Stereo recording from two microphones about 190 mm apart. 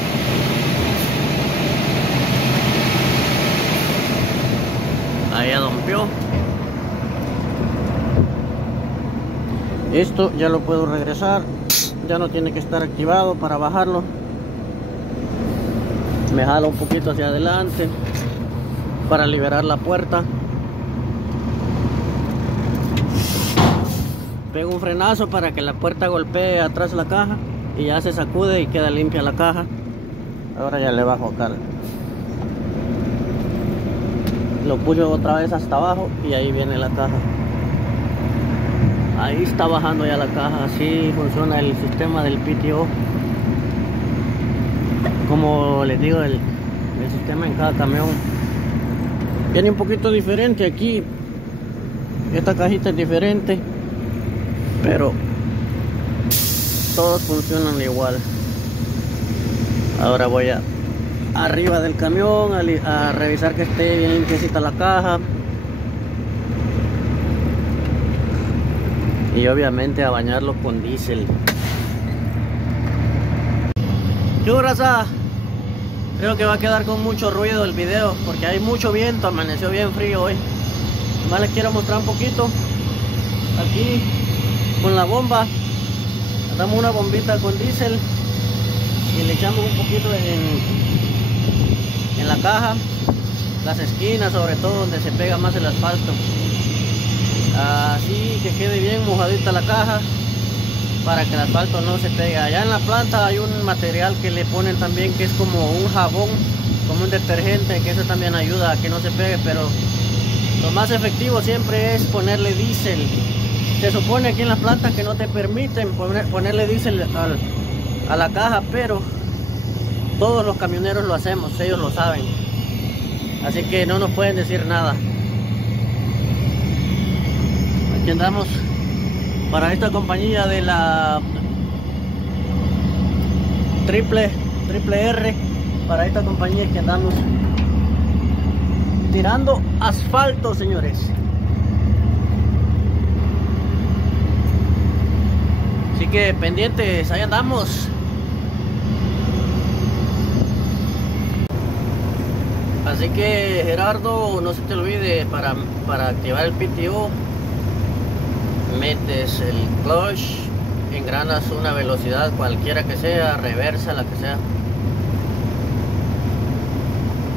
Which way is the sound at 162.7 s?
5° right (ahead or behind).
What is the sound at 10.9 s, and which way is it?
Speech, 15° right (ahead or behind).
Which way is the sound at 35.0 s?
Centre (ahead or behind).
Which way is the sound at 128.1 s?
5° left (ahead or behind).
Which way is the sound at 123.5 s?
Centre (ahead or behind).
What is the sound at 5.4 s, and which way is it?
Vehicle, 5° right (ahead or behind).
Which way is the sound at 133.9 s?
Centre (ahead or behind).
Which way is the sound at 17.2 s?
35° right (ahead or behind).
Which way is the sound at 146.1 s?
10° left (ahead or behind).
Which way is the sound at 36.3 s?
30° right (ahead or behind).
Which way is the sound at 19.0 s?
25° right (ahead or behind).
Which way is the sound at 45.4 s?
5° right (ahead or behind).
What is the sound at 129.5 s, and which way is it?
Speech, 5° right (ahead or behind).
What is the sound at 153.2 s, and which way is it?
Speech, centre (ahead or behind).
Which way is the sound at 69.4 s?
15° right (ahead or behind).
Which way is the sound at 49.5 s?
15° right (ahead or behind).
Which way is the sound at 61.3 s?
15° right (ahead or behind).